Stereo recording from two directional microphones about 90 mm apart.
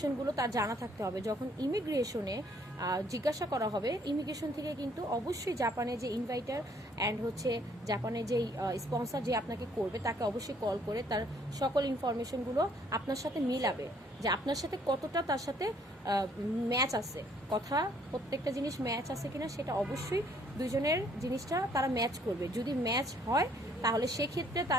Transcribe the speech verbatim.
গুলো তার জানা থাকতে হবে। যখন ইমিগ্রেশনে জিজ্ঞাসা করা হবে, ইমিগ্রেশন থেকে কিন্তু অবশ্যই জাপানে যে ইনভাইটার অ্যান্ড হচ্ছে জাপানের যেই স্পন্সর যে আপনাকে করবে তাকে অবশ্যই কল করে তার সকল ইনফরমেশনগুলো আপনার সাথে মিলাবে, যে আপনার সাথে কতটা তার সাথে ম্যাচ আছে, কথা প্রত্যেকটা জিনিস ম্যাচ আছে কিনা সেটা অবশ্যই দুজনের জিনিসটা তারা ম্যাচ করবে। যদি ম্যাচ হয় তাহলে সেক্ষেত্রে তারা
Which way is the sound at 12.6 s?
40° right (ahead or behind).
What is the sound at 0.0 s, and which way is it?
A woman's voice, 40° right (ahead or behind).